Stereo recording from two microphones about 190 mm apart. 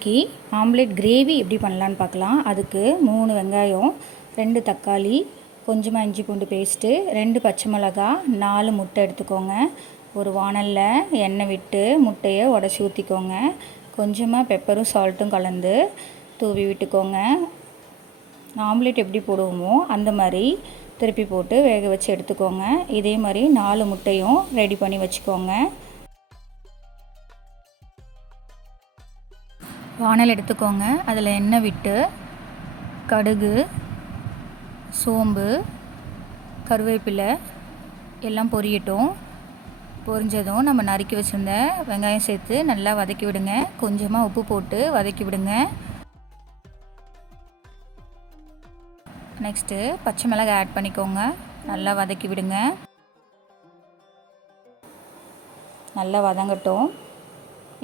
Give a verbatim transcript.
இன்றைக்கி omelette gravy எப்படி பண்ணலான்னு பார்க்கலாம். அதுக்கு மூணு வெங்காயம், ரெண்டு தக்காளி, கொஞ்சமாக இஞ்சி பூண்டு பேஸ்ட்டு, ரெண்டு பச்சை மிளகா, நாலு முட்டை எடுத்துக்கோங்க. ஒரு வானலில் எண்ணெய் விட்டு முட்டையை உடச்சி ஊற்றிக்கோங்க. கொஞ்சமாக பெப்பரும் சால்ட்டும் கலந்து தூவி விட்டுக்கோங்க. ஆம்லேட் எப்படி போடுவோமோ அந்த மாதிரி திருப்பி போட்டு வேக வச்சு எடுத்துக்கோங்க. இதே மாதிரி நாலு முட்டையும் ரெடி பண்ணி வச்சுக்கோங்க. வானல் எடுத்துக்கோங்க. அதில் எண்ணெய் விட்டு கடுகு, சோம்பு, கருவேப்பிலை எல்லாம் பொரியட்டும். பொரிஞ்சதும் நம்ம நறுக்கி வச்சுருந்த வெங்காயம் சேர்த்து நல்லா வதக்கி விடுங்க. கொஞ்சமாக உப்பு போட்டு வதக்கி விடுங்க. நெக்ஸ்ட்டு பச்சை மிளகாய் ஆட் பண்ணிக்கோங்க. நல்லா வதக்கி விடுங்க. நல்லா வதங்கட்டும்.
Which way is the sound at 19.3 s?
35° right (ahead or behind).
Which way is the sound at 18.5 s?
35° right (ahead or behind).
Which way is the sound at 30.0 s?
35° right (ahead or behind).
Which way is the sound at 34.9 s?
30° right (ahead or behind).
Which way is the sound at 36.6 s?
30° right (ahead or behind).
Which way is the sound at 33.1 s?
35° right (ahead or behind).